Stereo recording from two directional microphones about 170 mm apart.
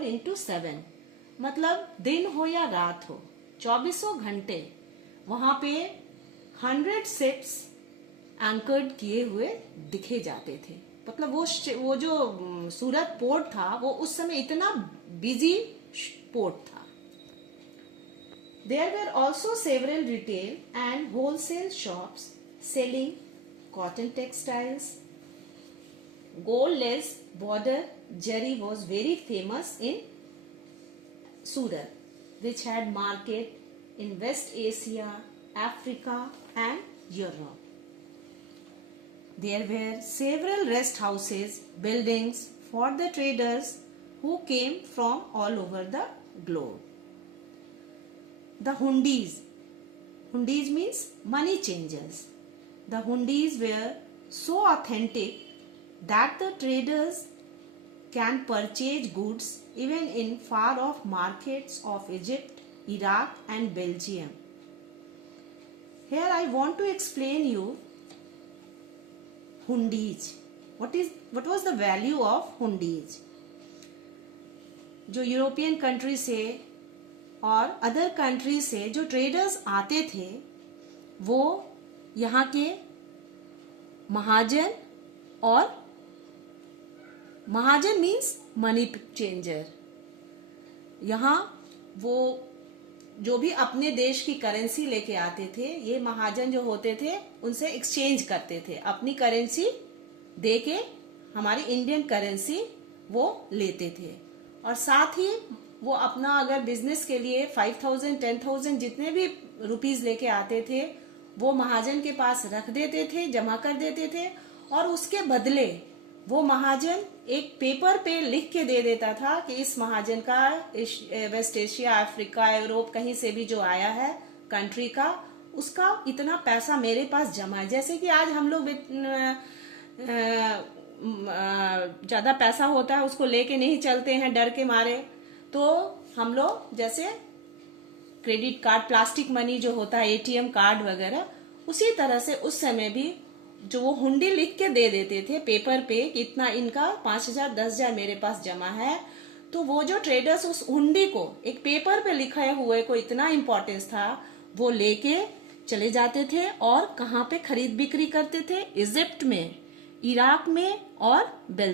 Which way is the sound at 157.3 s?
30° right (ahead or behind).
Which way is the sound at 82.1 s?
55° right (ahead or behind).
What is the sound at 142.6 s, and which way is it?
A woman's voice, 35° right (ahead or behind).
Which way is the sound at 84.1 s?
50° right (ahead or behind).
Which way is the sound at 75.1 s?
65° right (ahead or behind).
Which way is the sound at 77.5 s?
65° right (ahead or behind).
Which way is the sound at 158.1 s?
45° right (ahead or behind).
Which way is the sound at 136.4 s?
35° right (ahead or behind).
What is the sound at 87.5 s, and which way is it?
Speech, 60° right (ahead or behind).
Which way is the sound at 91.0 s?
55° right (ahead or behind).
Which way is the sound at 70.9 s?
65° right (ahead or behind).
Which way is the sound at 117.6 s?
45° right (ahead or behind).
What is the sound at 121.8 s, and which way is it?
A woman's voice, 50° right (ahead or behind).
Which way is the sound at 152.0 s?
40° right (ahead or behind).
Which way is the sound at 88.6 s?
45° right (ahead or behind).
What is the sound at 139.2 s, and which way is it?
A woman's voice, 35° right (ahead or behind).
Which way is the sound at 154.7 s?
25° right (ahead or behind).